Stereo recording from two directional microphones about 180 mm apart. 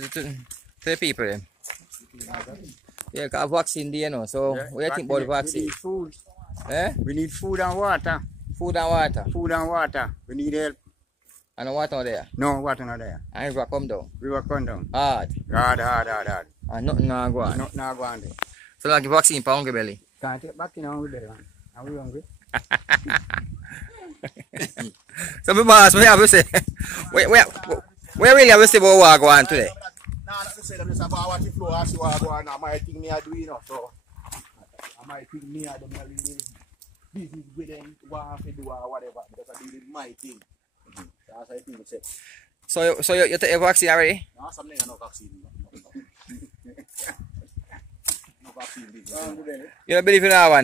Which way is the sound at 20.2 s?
30° left (ahead or behind).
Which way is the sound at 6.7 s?
Centre (ahead or behind).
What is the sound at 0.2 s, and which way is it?
Speech, centre (ahead or behind).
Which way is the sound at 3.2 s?
Centre (ahead or behind).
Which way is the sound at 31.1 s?
30° left (ahead or behind).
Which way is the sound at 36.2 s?
10° right (ahead or behind).